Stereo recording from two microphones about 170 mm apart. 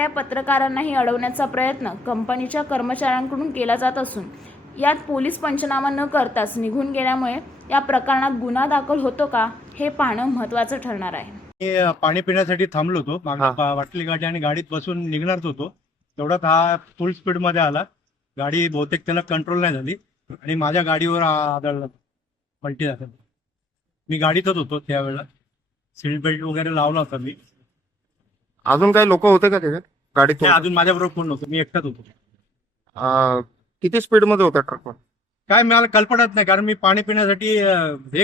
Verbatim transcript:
या पत्रकारांनाही अडवण्याचा प्रयत्न कंपनीच्या कर्मचाऱ्यांकडून केला जात असून यात पोलीस पंचनामा न करताच निघून गेल्यामुळे या प्रकरणात गुन्हा दाखल होतो का हे पाहणं महत्त्वाचं ठरणार आहे. पाणी पिण्यासाठी थांबलो होतो, वाटली गाडी आणि गाडीत बसून निघणारच होतो, तेवढ्यात हा फुल स्पीड मध्ये आला. गाडी बहुतेक त्याला कंट्रोल नाही झाली आणि माझ्या गाडीवर आदळला, पलटी झाली. मी गाडीतच होतो त्यावेळेला, सीट बेल्ट वगैरे लावला होता मी. अजून काही लोक होते का त्याच्यात गाडीत? अजून माझ्याबरोबर कोण नव्हतं, मी एकटाच होतो. किती स्पीड मध्ये होता ट्रक? काय मला कल्पनाच नाही, कारण मी पाणी पिण्यासाठी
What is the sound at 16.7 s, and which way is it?
A woman's voice, 15° left (ahead or behind).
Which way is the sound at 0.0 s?
10° left (ahead or behind).